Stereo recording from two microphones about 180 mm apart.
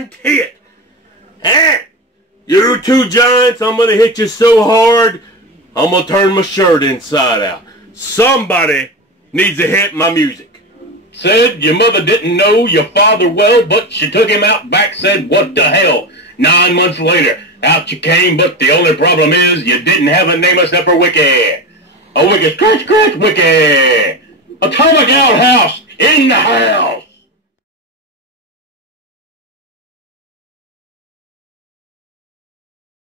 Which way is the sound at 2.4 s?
20° left (ahead or behind).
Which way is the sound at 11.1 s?
70° left (ahead or behind).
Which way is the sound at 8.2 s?
10° left (ahead or behind).